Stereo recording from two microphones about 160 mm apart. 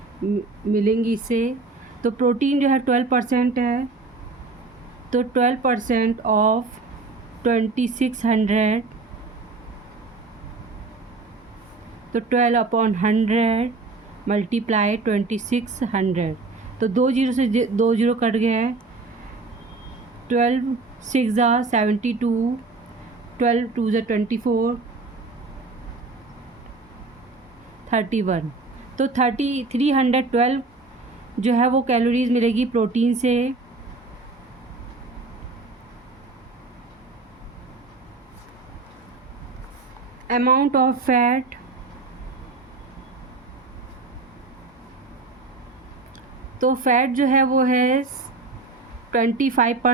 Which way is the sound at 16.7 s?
50° right (ahead or behind).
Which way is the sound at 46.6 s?
55° right (ahead or behind).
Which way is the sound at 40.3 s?
65° right (ahead or behind).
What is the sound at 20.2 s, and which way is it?
Speech, 50° right (ahead or behind).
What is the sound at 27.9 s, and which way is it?
Speech, 50° right (ahead or behind).